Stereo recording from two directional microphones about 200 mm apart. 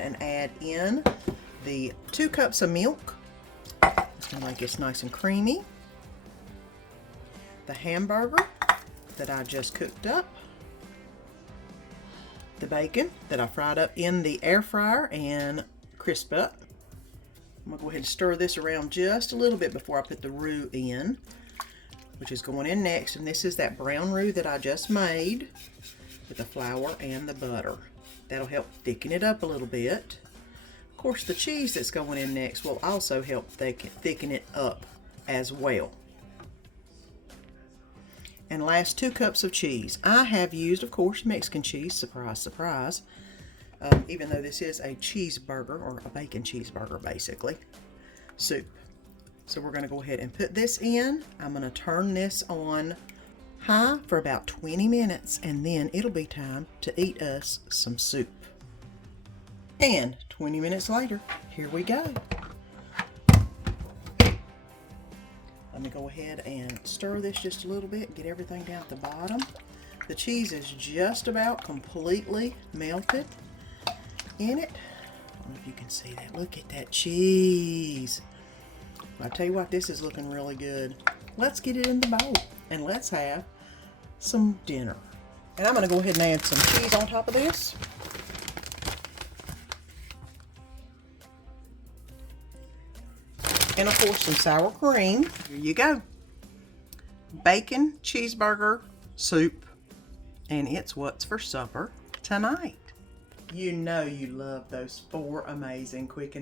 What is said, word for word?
and add in the two cups of milk. It's going to make this nice and creamy. The hamburger that I just cooked up. The bacon that I fried up in the air fryer and crisped up. I'm going to go ahead and stir this around just a little bit before I put the roux in, which is going in next. And this is that brown roux that I just made with the flour and the butter. That'll help thicken it up a little bit. Of course, the cheese that's going in next will also help thicken, thicken it up as well. And last, two cups of cheese. I have used, of course, Mexican cheese. Surprise, surprise. Um, even though this is a cheeseburger, or a bacon cheeseburger, basically, soup. So we're going to go ahead and put this in. I'm going to turn this on high for about twenty minutes, and then it'll be time to eat us some soup. And twenty minutes later, here we go. Let me go ahead and stir this just a little bit, get everything down at the bottom. The cheese is just about completely melted in it. I don't know if you can see that. Look at that cheese. I tell you what, this is looking really good. Let's get it in the bowl and let's have some dinner. And I'm going to go ahead and add some cheese on top of this. And of course some sour cream. Here you go. Bacon cheeseburger soup. And it's what's for supper tonight. You know you love those four amazing quick and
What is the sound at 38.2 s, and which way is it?
Speech, 40° left (ahead or behind).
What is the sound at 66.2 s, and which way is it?
Speech, 40° left (ahead or behind).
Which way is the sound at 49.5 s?
45° left (ahead or behind).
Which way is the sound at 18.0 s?
45° left (ahead or behind).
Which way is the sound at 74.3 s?
40° left (ahead or behind).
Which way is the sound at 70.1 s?
40° left (ahead or behind).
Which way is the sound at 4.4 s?
40° left (ahead or behind).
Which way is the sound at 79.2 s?
40° left (ahead or behind).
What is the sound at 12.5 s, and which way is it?
Speech, 35° left (ahead or behind).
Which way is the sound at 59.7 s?
30° left (ahead or behind).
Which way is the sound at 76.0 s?
40° left (ahead or behind).